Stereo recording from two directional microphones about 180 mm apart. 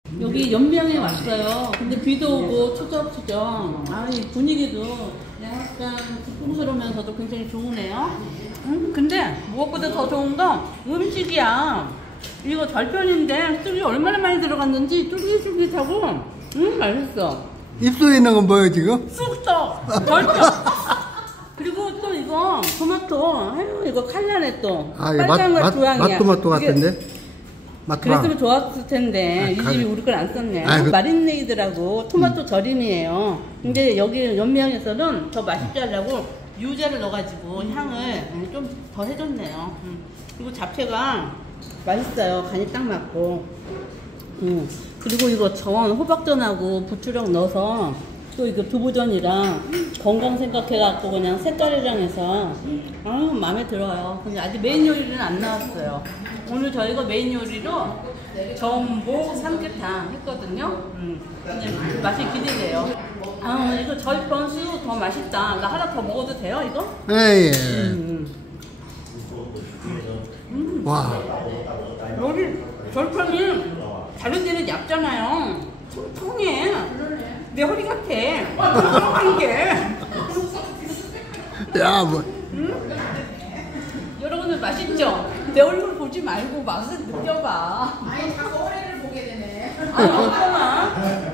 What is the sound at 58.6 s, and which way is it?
Speech, centre (ahead or behind).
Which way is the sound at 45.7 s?
15° right (ahead or behind).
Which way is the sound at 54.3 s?
25° right (ahead or behind).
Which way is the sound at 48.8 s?
25° right (ahead or behind).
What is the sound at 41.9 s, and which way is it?
A woman's voice, 15° right (ahead or behind).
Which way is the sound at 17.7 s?
10° right (ahead or behind).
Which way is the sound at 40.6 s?
Centre (ahead or behind).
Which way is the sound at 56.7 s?
5° right (ahead or behind).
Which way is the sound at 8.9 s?
Centre (ahead or behind).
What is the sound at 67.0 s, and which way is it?
Speech, 5° left (ahead or behind).